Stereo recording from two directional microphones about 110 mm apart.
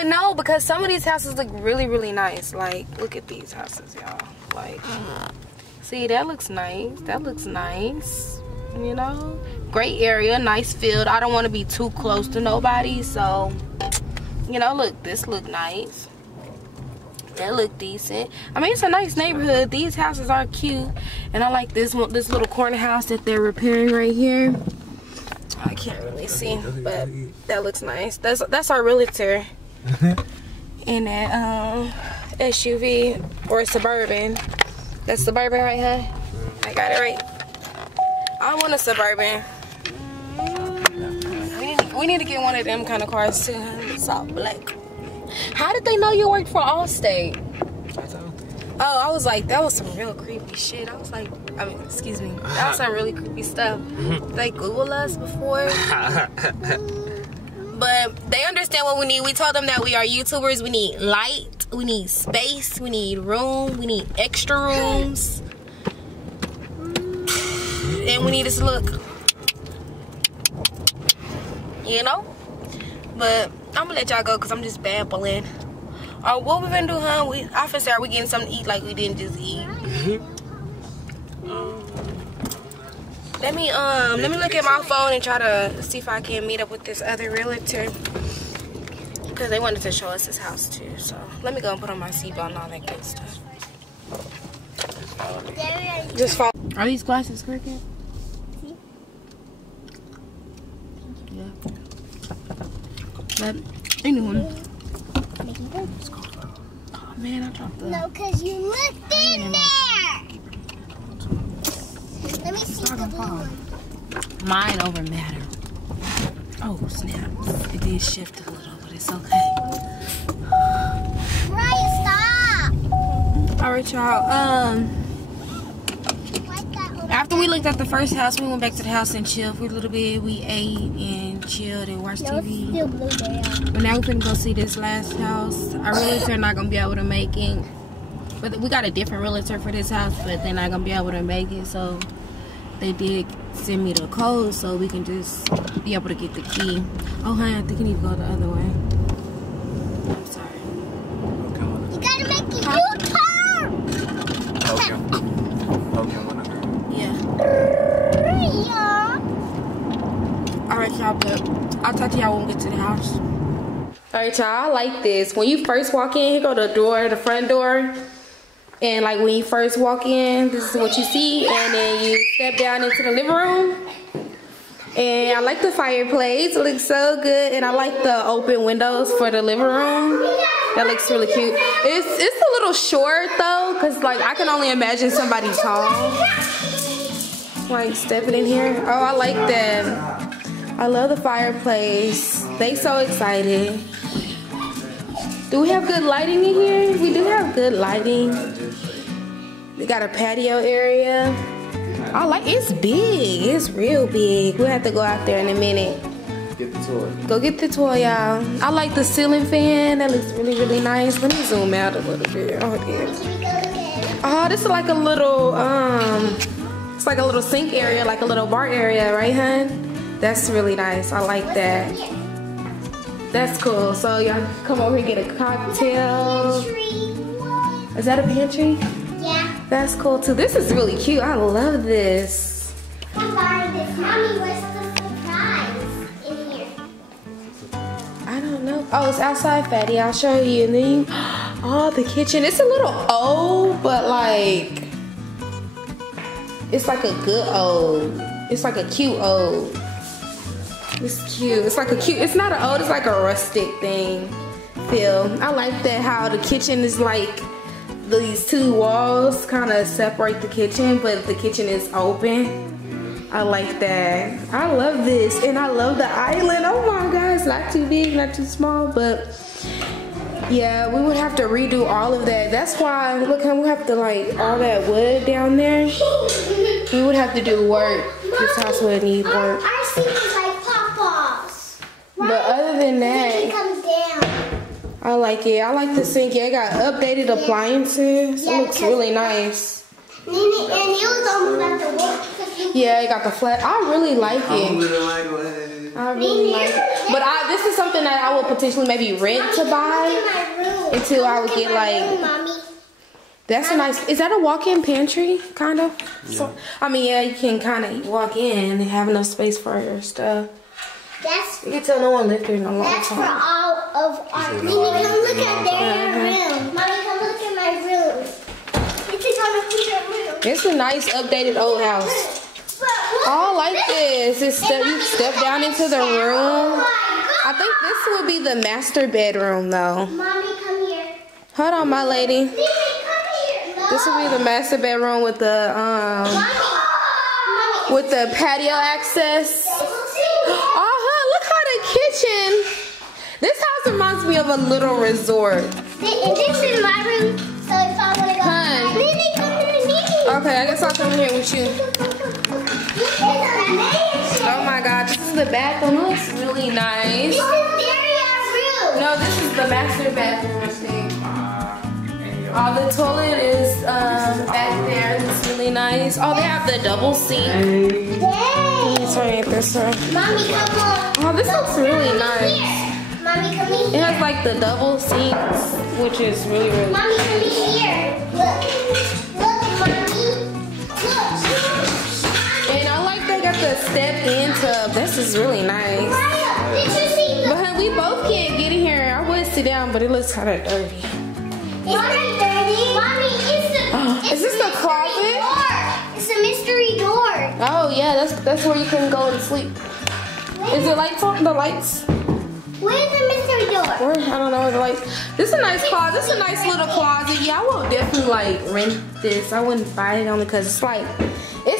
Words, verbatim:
No, because some of these houses look really, really nice. Like, look at these houses, y'all. Like, see, that looks nice. That looks nice. You know? Great area, nice field. I don't want to be too close to nobody, so, you know, look, this look nice. That look decent. I mean, it's a nice neighborhood. These houses are cute. And I like this one, this little corner house that they're repairing right here. I can't really see, but that looks nice. That's that's our realtor. In that um, S U V or Suburban. That's Suburban right here. I got it right. I want a Suburban. We need, to, we need to get one of them kind of cars too. It's all black. How did they know you worked for Allstate? Oh, I was like, that was some real creepy shit. I was like, I mean, excuse me. That was some really creepy stuff. They Googled us before. But they understand what we need. We told them that we are YouTubers. We need light. We need space. We need room. We need extra rooms. And we need us to look. You know? But I'm gonna let y'all go because I'm just babbling. Uh, what we gonna do, huh? We, I finna say, are we getting something to eat like we didn't just eat? um, let me um, let me look at my phone and try to see if I can meet up with this other realtor because they wanted to show us this house too. So let me go and put on my seatbelt and all that good stuff. Just follow. Are these glasses crooked? Yeah. But anyway. Oh man, I dropped the. No, cause you looked in there. Let me see the blue one. Mine over matter. Oh snap! It did shift a little, but it's okay. Ryan, stop. All right, y'all. Um. After we looked at the first house, we went back to the house and chilled for a little bit. We ate and chilled and watched no, T V. But now we're finna go see this last house. Our realtor not gonna be able to make it. But we got a different realtor for this house, but they're not gonna be able to make it. So they did send me the code so we can just be able to get the key. Oh, honey, I think you need to go the other way. I'm sorry. You gotta make a U-turn. Okay. Okay. Alright y'all, but I'll talk to y'all when we get to the house. Alright y'all, I like this. When you first walk in, here go the door, the front door. And like when you first walk in, this is what you see. And then you step down into the living room. And I like the fireplace, it looks so good. And I like the open windows for the living room. That looks really cute. It's, it's a little short though, cause like I can only imagine somebody tall. Like stepping in here. Oh, I like that. I love the fireplace. They so excited. Do we have good lighting in here? We do have good lighting. We got a patio area. I like it's big. It's real big. We'll have to go out there in a minute. Get the toy. Go get the toy, y'all. I like the ceiling fan. That looks really, really nice. Let me zoom out a little bit. Oh, yeah. Oh, this is like a little um it's like a little sink area, like a little bar area, right, hun? That's really nice. I like that. That's cool. So y'all come over here and get a cocktail. Is that a pantry? Yeah. That's cool too. This is really cute. I love this. I'm buying this. Mommy, where's the surprise in here? I don't know. Oh, it's outside, Fatty. I'll show you. And then, oh, the kitchen. It's a little old, but like, it's like a good old. It's like a cute old. It's cute. It's like a cute. It's not an old. It's like a rustic thing feel. I like that how the kitchen is like these two walls kind of separate the kitchen, but the kitchen is open. I like that. I love this, and I love the island. Oh my God, it's not too big, not too small, but yeah, we would have to redo all of that. That's why, look how we have to like all that wood down there. We would have to do work. This house would need work. Our sink is like Papa's. Right? But other than that, it comes down. I like it. I like the sink. Yeah, I got updated appliances. Yeah, it looks really nice. And you don't have to work. Yeah, I got the flat. I really like it. I really like it. I really like it. But I, this is something that I will potentially maybe rent to buy until I would get like. That's a nice. Is that a walk-in pantry, kind of? Yeah. So, I mean, yeah, you can kind of walk in and have enough space for your stuff. That's. You can tell no one lived here in a long that's time. That's for all of our. Mimi, come look at their room. Mommy, come look at my room. It's on the room. It's a nice, updated old house. Oh, I like this. It's step, you step down into the room. I think this would be the master bedroom, though. Mommy, come here. Hold on, my lady. This will be the master bedroom with the um with the patio access. Oh, look how the kitchen. This house reminds me of a little resort. This is my room, so if I want to go outside, Nene, come here, Nene. Okay, I guess I'll come here with you. Oh my God, this is the bathroom. It looks really nice. This is Daria's room. No, this is the master bathroom, I think. Oh, the toilet is um, back there. It's really nice. Oh, they have the double sink. Dang. Sorry, this one. Mommy, come on. Oh, this looks really nice. Here. Mommy, come in here. It has like the double sinks, which is really, really Mommy, nice. Come in here. Look. Look, Mommy. Look. And I like they got the step-in tub. This is really nice. Mariah, did you see the... But we both can't get in here. I would sit down, but it looks kind of dirty. It's Mommy, dirty. Mommy, it's the, oh, it's is this the closet? Door. It's a mystery door. Oh yeah, that's that's where you can go and sleep. Where? Is the lights on? The lights? Where's the mystery door? Where? I don't know where the lights. This is a nice closet. This is a nice little closet. Yeah, I will definitely like rent this. I wouldn't buy it only because it's like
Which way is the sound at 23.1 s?
10° right (ahead or behind).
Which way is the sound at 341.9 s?
Centre (ahead or behind).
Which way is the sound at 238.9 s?
5° right (ahead or behind).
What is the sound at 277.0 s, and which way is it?
A woman's voice, 5° right (ahead or behind).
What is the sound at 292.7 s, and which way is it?
A woman's voice, centre (ahead or behind).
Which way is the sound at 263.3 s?
20° left (ahead or behind).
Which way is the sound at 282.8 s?
20° right (ahead or behind).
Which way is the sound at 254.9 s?
20° left (ahead or behind).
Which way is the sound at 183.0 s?
5° left (ahead or behind).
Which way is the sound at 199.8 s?
30° left (ahead or behind).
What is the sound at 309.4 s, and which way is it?
A child's voice, 45° left (ahead or behind).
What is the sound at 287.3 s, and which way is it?
A woman's voice, 10° right (ahead or behind).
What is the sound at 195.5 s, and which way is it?
A woman's voice, 5° left (ahead or behind).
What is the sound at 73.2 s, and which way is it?
Speech, 5° left (ahead or behind).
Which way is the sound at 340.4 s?
20° right (ahead or behind).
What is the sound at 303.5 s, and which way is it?
A woman's voice, 10° right (ahead or behind).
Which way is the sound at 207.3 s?
10° left (ahead or behind).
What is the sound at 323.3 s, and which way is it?
A woman's voice, 5° right (ahead or behind).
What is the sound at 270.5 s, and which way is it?
Speech, 50° left (ahead or behind).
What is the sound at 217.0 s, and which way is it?
A woman's voice, 25° left (ahead or behind).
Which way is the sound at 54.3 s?
10° left (ahead or behind).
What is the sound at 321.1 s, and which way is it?
A woman's voice, 5° right (ahead or behind).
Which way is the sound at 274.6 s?
15° left (ahead or behind).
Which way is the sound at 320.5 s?
5° left (ahead or behind).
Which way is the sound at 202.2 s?
35° left (ahead or behind).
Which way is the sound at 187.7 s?
35° left (ahead or behind).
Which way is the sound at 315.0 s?
60° left (ahead or behind).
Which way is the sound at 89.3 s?
10° left (ahead or behind).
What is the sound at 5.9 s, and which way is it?
Speech, 15° right (ahead or behind).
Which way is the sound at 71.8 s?
10° left (ahead or behind).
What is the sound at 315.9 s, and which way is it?
Child singing, 50° left (ahead or behind).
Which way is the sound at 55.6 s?
20° right (ahead or behind).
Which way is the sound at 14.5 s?
10° right (ahead or behind).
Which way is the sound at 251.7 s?
5° left (ahead or behind).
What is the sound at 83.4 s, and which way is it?
Speech, 15° left (ahead or behind).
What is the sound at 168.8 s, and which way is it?
A woman's voice, 10° left (ahead or behind).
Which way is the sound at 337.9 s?
Centre (ahead or behind).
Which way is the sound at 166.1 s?
15° left (ahead or behind).